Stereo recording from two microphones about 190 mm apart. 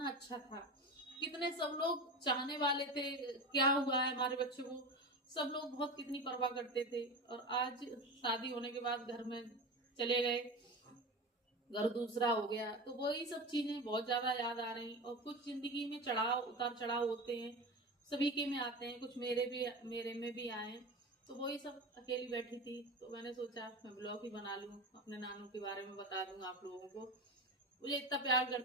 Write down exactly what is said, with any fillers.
अच्छा था, कितने सब लोग चाहने वाले थे, क्या हुआ है हमारे बच्चे को, सब लोग बहुत कितनी परवाह करते थे। और आज शादी होने के बाद घर में चले गए, घर दूसरा हो गया, तो वही सब चीजें बहुत ज्यादा याद आ रही। और कुछ जिंदगी में चढ़ाव उतार चढ़ाव होते हैं, सभी के में आते हैं, कुछ मेरे भी मेरे में भी आए। तो वही सब अकेली बैठी थी तो मैंने सोचा मैं ब्लॉग ही बना लूं, अपने नानू के बारे में बता दूं आप लोगों को। मुझे इतना प्यार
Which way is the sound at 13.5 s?
25° left (ahead or behind).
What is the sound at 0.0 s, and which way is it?
A woman's voice, 25° left (ahead or behind).